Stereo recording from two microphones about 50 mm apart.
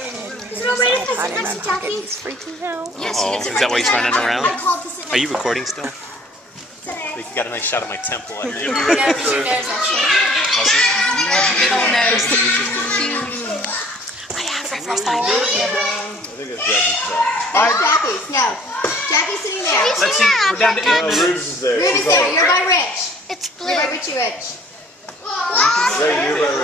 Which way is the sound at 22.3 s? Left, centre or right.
Left.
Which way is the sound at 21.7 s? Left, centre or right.
Left.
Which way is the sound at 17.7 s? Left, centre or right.
Left.